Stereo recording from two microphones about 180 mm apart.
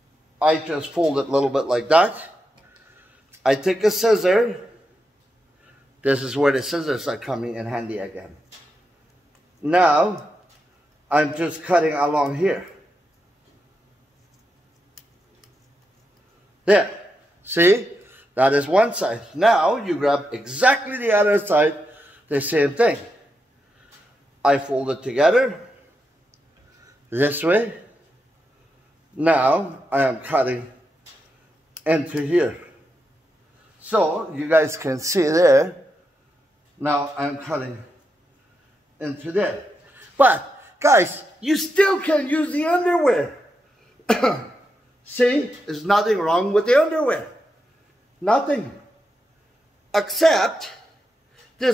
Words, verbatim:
I just fold it a little bit like that. I take a scissor. This is where the scissors are coming in handy again. Now, I'm just cutting along here. There. See? That is one side. Now, you grab exactly the other side, the same thing. I fold it together this way. Now, I am cutting into here. So, you guys can see there. Now, I'm cutting into there. But, guys, you still can use the underwear. See, there's nothing wrong with the underwear. Nothing. Except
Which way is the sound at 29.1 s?
10° right (ahead or behind).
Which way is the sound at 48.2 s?
5° left (ahead or behind).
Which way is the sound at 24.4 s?
5° right (ahead or behind).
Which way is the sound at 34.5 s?
15° right (ahead or behind).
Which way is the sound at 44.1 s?
5° left (ahead or behind).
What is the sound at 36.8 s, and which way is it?
Speech, 10° right (ahead or behind).